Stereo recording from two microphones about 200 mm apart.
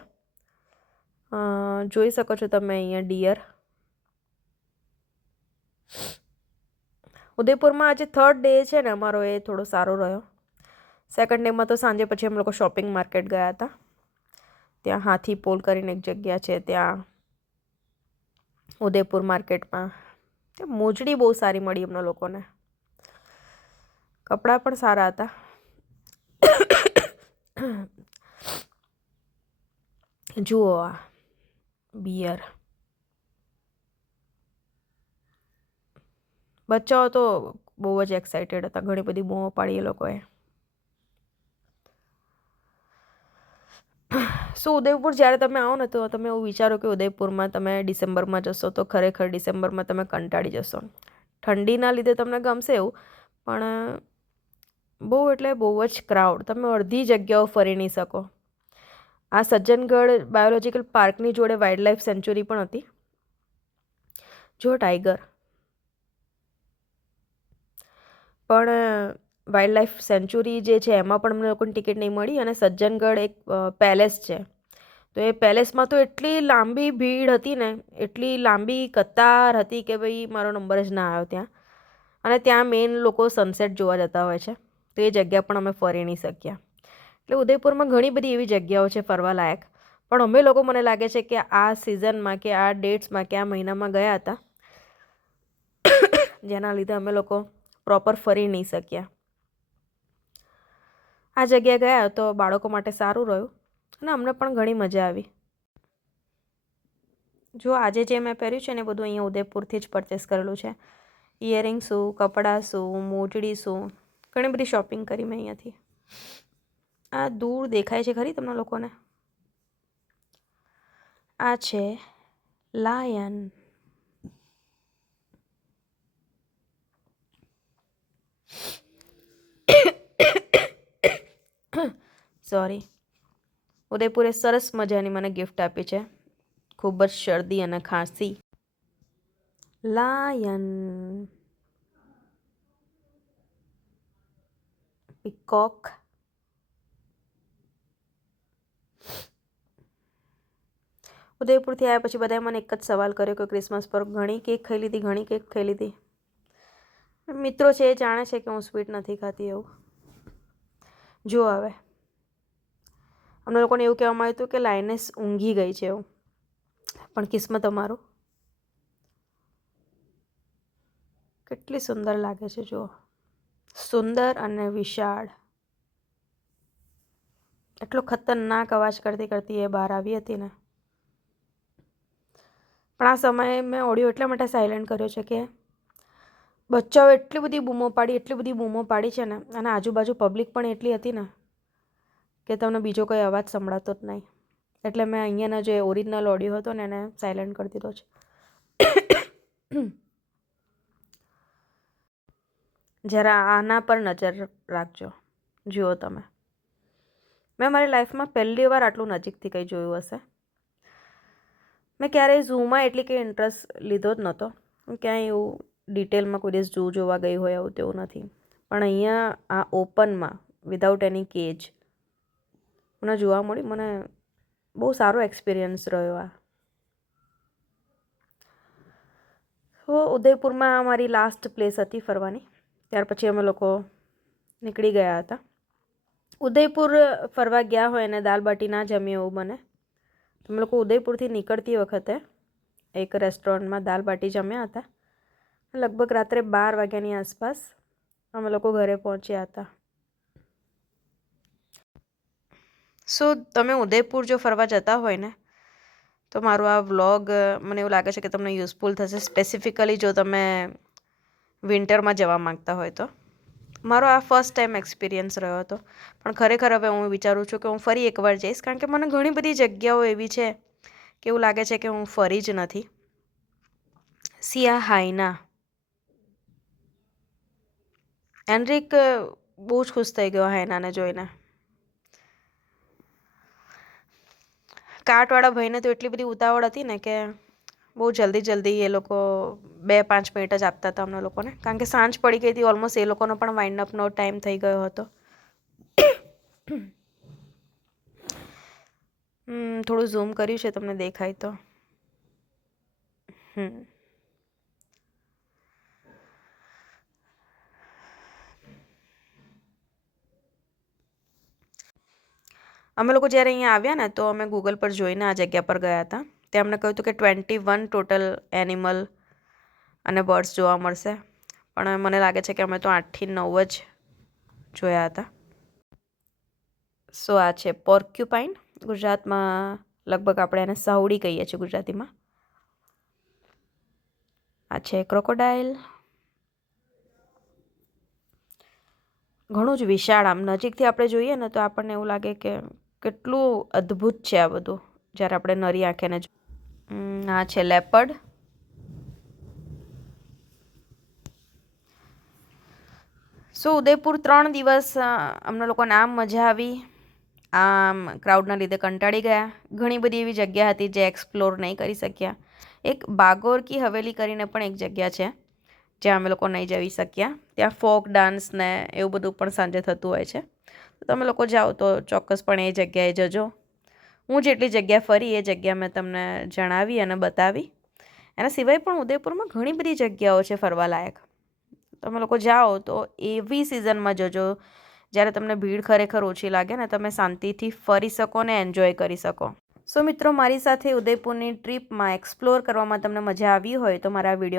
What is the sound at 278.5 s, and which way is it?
Speech, centre (ahead or behind).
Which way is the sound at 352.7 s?
Centre (ahead or behind).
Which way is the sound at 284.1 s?
Centre (ahead or behind).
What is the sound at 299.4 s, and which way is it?
Speech, 5° right (ahead or behind).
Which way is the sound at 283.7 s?
5° left (ahead or behind).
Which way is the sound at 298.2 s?
Centre (ahead or behind).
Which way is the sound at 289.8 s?
Centre (ahead or behind).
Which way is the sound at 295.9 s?
10° left (ahead or behind).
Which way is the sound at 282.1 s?
Centre (ahead or behind).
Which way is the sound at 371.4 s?
Centre (ahead or behind).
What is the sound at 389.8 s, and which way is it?
Speech, 10° left (ahead or behind).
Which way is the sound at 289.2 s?
25° left (ahead or behind).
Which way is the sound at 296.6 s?
5° right (ahead or behind).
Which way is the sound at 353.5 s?
Centre (ahead or behind).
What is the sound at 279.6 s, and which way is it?
Speech, centre (ahead or behind).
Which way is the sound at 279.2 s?
20° left (ahead or behind).